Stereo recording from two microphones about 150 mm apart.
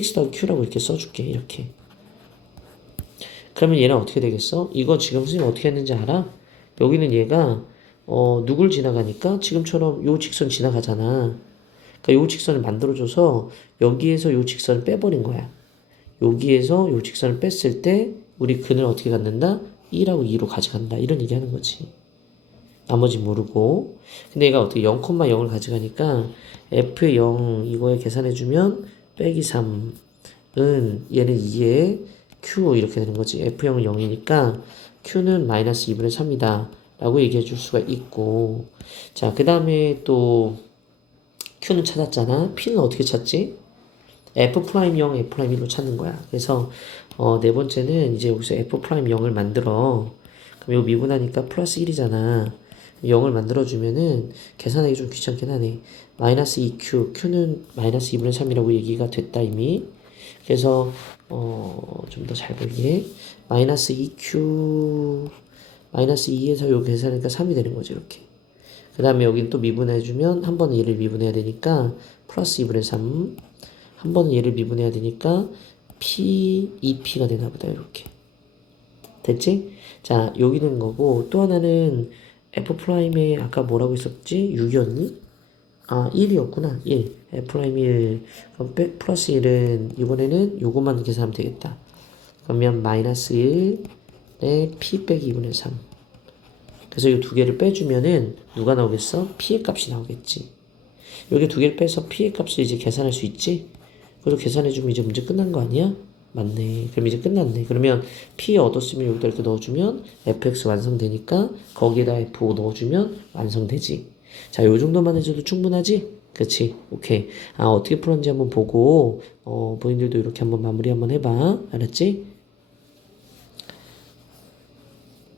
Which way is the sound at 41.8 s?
50° left (ahead or behind).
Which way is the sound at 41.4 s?
50° left (ahead or behind).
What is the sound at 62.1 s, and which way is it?
Speech, 50° left (ahead or behind).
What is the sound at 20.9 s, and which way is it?
Speech, 50° left (ahead or behind).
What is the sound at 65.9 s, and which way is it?
Speech, 50° left (ahead or behind).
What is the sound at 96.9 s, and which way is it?
Speech, 50° left (ahead or behind).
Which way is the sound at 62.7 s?
50° left (ahead or behind).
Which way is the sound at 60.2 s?
50° left (ahead or behind).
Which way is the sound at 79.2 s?
50° left (ahead or behind).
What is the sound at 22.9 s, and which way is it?
Speech, 50° left (ahead or behind).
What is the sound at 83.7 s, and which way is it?
Speech, 50° left (ahead or behind).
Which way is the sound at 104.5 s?
50° left (ahead or behind).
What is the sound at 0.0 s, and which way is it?
Speech, 45° left (ahead or behind).